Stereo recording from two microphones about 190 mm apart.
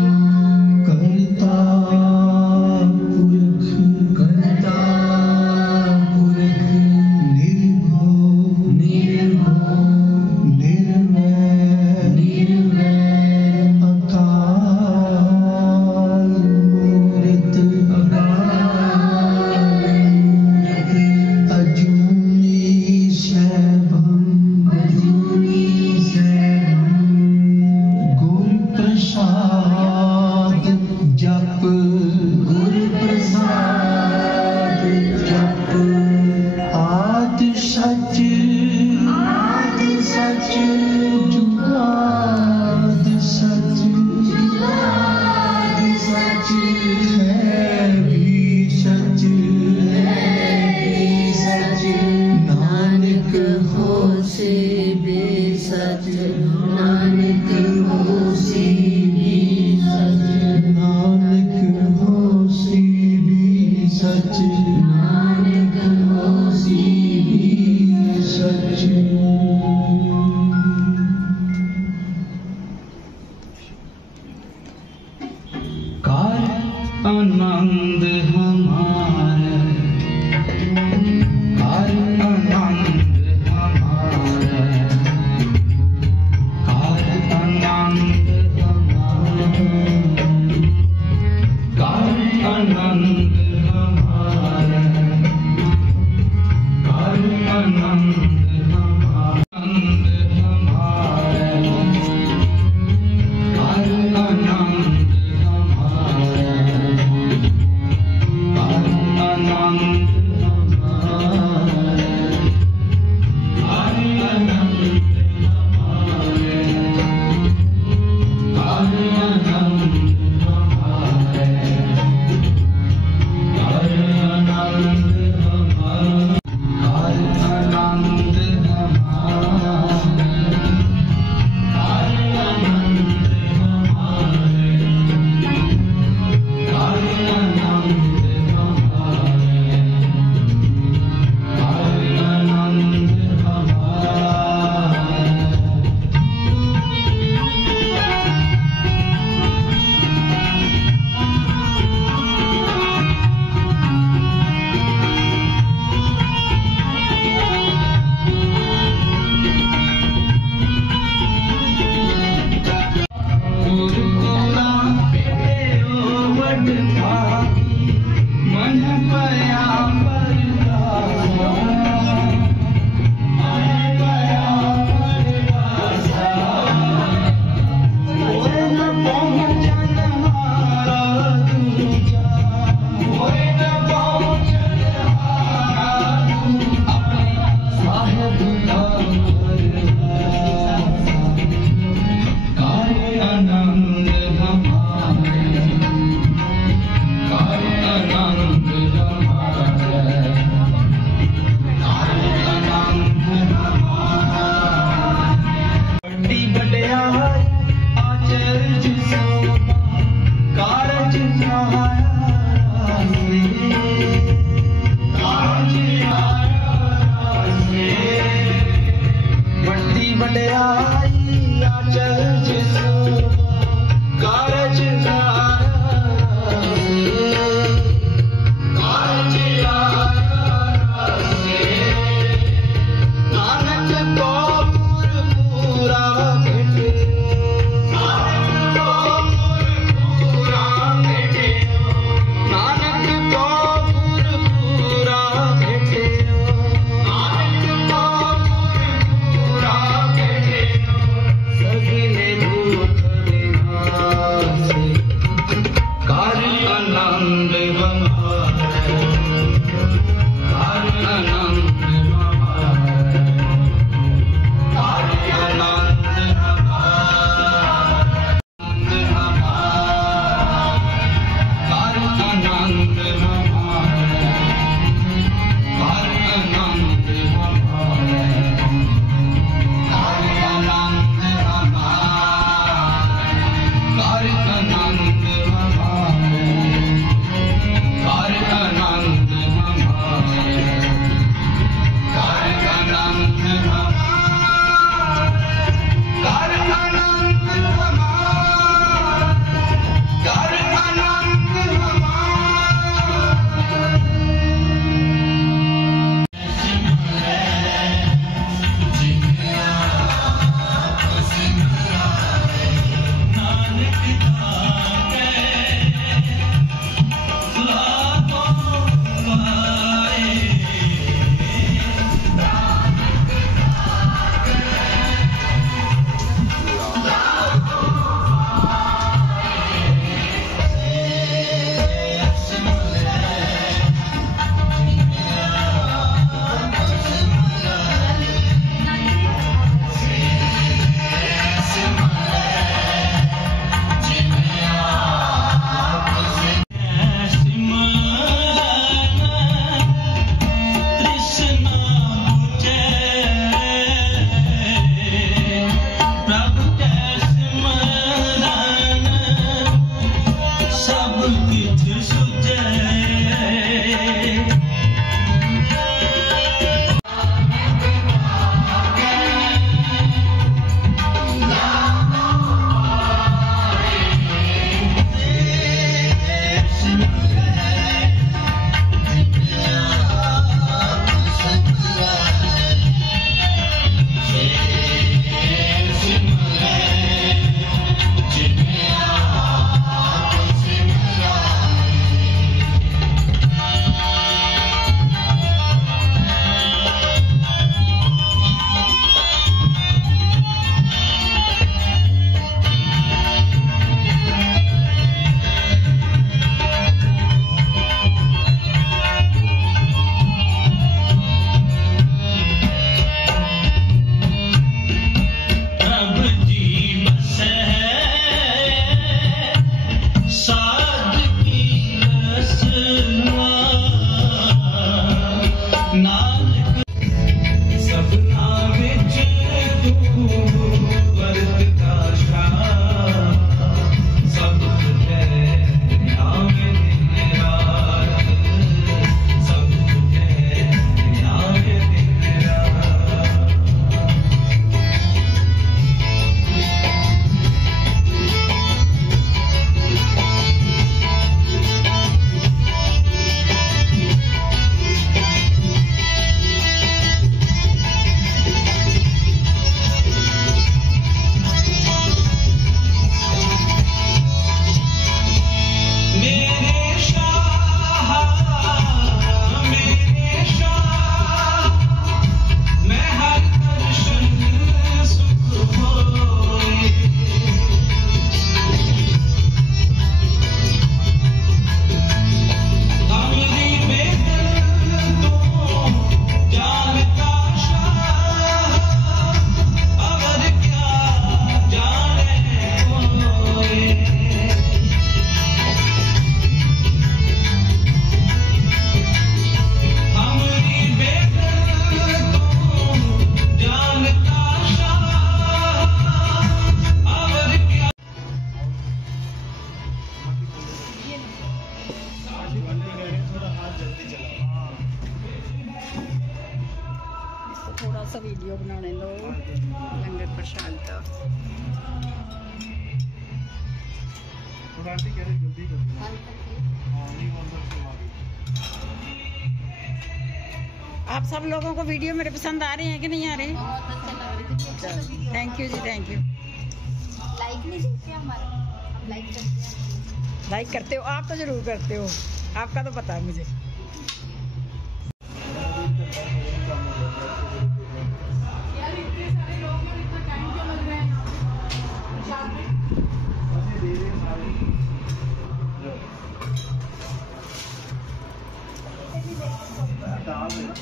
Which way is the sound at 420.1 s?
35° left (ahead or behind).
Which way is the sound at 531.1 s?
Centre (ahead or behind).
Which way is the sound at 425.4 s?
50° left (ahead or behind).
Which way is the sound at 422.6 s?
50° left (ahead or behind).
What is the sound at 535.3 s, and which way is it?
A woman's voice, centre (ahead or behind).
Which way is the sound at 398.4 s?
35° right (ahead or behind).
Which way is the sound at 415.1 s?
45° left (ahead or behind).